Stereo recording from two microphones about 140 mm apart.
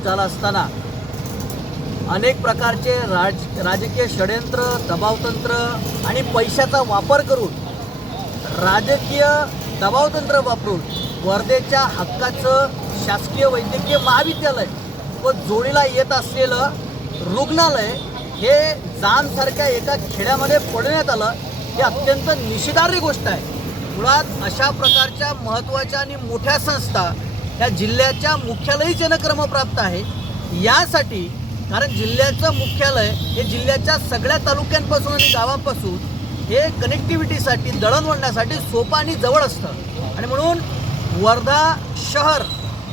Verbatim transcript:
झाला असताना अनेक प्रकारचे राज राजकीय षड्यंत्र, दबावतंत्र आणि पैशाचा वापर करून, राजकीय दबावतंत्र वापरून वर्धेच्या हक्काचं शासकीय वैद्यकीय महाविद्यालय व जोडीला येत असलेलं रुग्णालय हे जामसारख्या एका खेड्यामध्ये पडण्यात आलं, ही अत्यंत निषेधार्ह गोष्ट आहे। मुळात अशा प्रकारच्या महत्त्वाच्या आणि मोठ्या संस्था ह्या जिल्ह्याच्या मुख्यालयी जनक्रमप्राप्त आहे। यासाठी कारण जिल्ह्याचं मुख्यालय हे जिल्ह्याच्या सगळ्या तालुक्यांपासून आणि गावांपासून हे कनेक्टिव्हिटीसाठी, दळणवळणासाठी सोपं आणि जवळ असतं आणि म्हणून वर्धा शहर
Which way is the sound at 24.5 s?
10° left (ahead or behind).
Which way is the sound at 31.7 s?
20° left (ahead or behind).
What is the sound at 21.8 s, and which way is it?
Speech, 20° left (ahead or behind).